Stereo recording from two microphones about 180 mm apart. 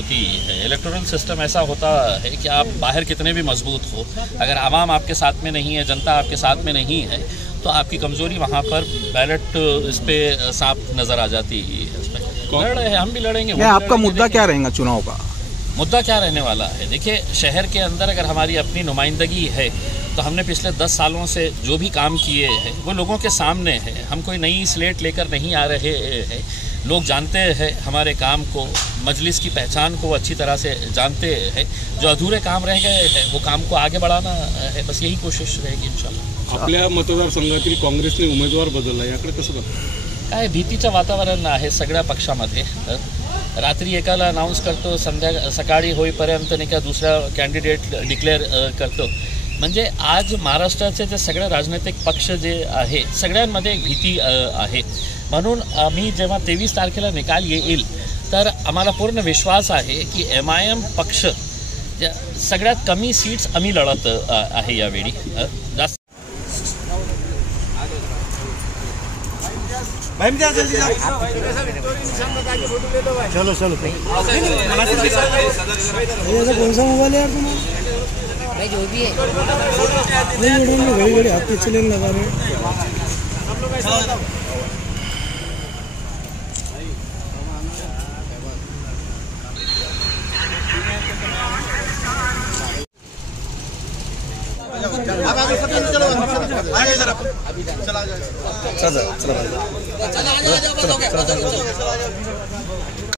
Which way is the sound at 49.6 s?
5° left (ahead or behind).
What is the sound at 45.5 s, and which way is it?
Speech, centre (ahead or behind).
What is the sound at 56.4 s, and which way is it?
Speech, 5° right (ahead or behind).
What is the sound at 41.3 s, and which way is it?
Speech, 5° right (ahead or behind).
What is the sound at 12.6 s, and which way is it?
A man's voice, 10° left (ahead or behind).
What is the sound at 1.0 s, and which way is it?
A man's voice, 10° left (ahead or behind).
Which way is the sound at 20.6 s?
15° left (ahead or behind).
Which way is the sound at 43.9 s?
5° left (ahead or behind).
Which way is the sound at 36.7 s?
60° right (ahead or behind).